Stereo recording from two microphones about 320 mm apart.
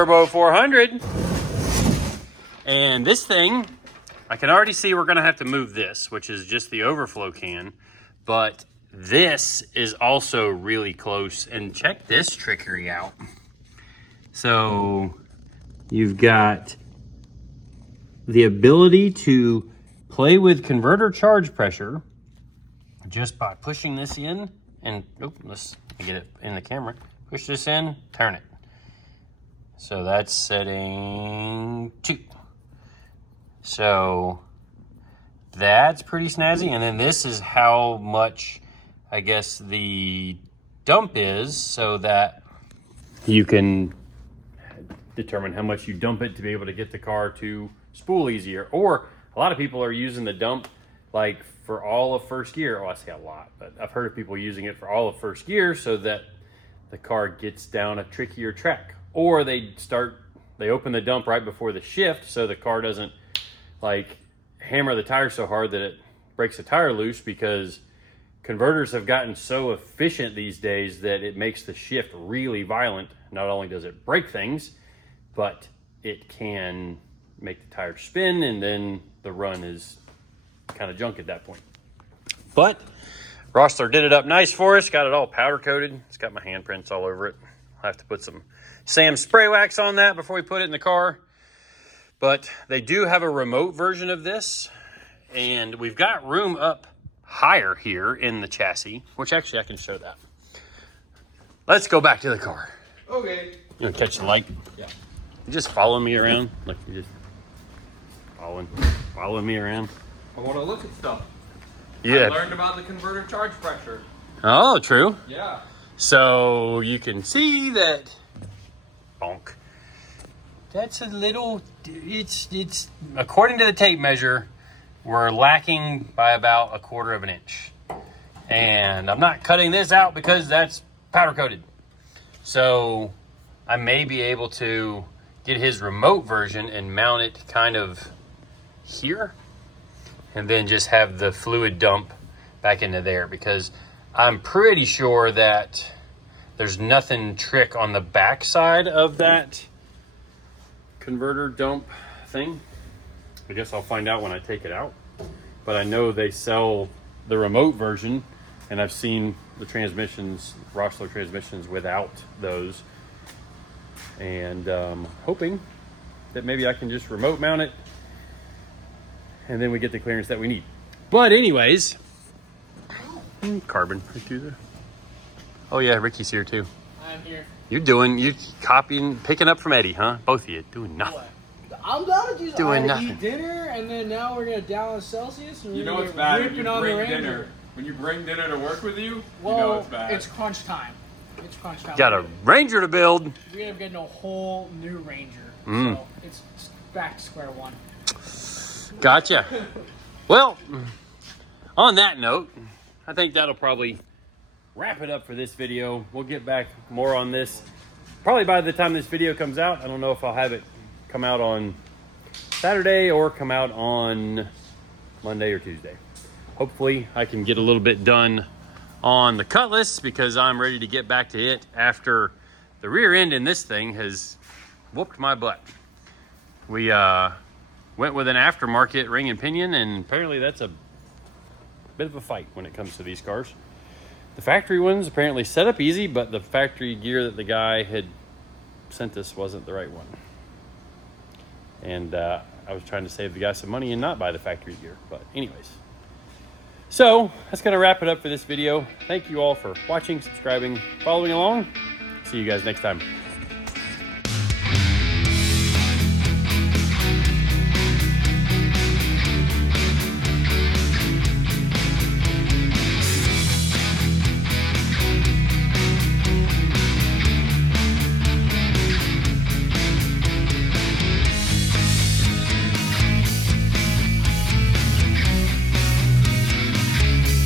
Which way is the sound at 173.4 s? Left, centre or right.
Centre.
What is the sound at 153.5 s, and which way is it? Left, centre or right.
Speech, centre.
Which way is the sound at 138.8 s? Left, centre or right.
Centre.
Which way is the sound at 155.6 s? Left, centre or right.
Centre.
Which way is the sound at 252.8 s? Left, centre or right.
Centre.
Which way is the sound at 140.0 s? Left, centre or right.
Centre.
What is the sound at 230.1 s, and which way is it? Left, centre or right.
Speech, right.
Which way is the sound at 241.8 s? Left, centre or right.
Centre.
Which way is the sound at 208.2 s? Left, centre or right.
Centre.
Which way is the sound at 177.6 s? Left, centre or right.
Centre.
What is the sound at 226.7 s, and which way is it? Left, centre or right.
Speech, centre.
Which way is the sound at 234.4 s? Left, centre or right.
Centre.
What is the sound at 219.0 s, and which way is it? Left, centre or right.
Speech, centre.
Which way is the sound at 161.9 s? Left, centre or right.
Centre.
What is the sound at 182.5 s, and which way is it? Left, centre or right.
Speech, centre.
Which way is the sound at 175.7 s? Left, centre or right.
Centre.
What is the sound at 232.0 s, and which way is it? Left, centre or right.
Speech, centre.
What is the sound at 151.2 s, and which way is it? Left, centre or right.
Speech, centre.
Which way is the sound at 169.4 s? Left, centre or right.
Centre.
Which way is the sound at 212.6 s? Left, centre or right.
Centre.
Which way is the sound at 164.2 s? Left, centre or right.
Centre.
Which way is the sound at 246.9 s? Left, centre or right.
Centre.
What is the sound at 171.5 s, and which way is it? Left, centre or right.
Speech, right.